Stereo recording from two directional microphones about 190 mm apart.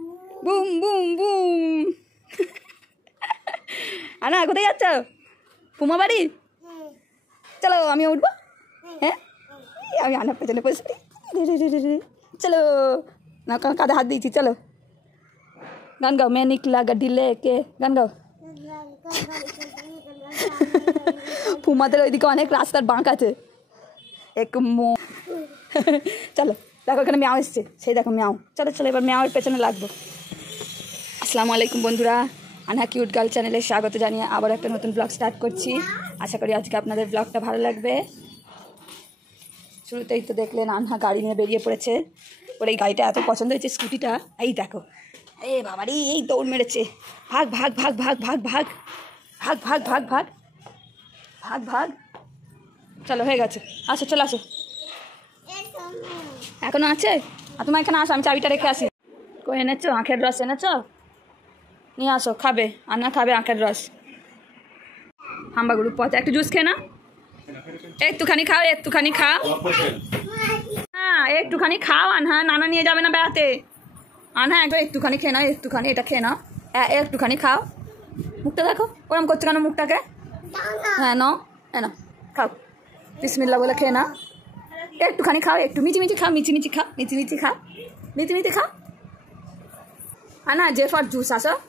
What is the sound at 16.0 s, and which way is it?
A woman's voice, 30° left (ahead or behind).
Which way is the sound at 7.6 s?
15° left (ahead or behind).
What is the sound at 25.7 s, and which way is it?
A woman's voice, 25° left (ahead or behind).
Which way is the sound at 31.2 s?
5° right (ahead or behind).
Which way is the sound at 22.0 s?
25° left (ahead or behind).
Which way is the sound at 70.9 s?
10° right (ahead or behind).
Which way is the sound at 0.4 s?
Centre (ahead or behind).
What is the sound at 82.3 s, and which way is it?
A woman's voice, 10° right (ahead or behind).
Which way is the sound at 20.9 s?
20° left (ahead or behind).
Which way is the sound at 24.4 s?
10° left (ahead or behind).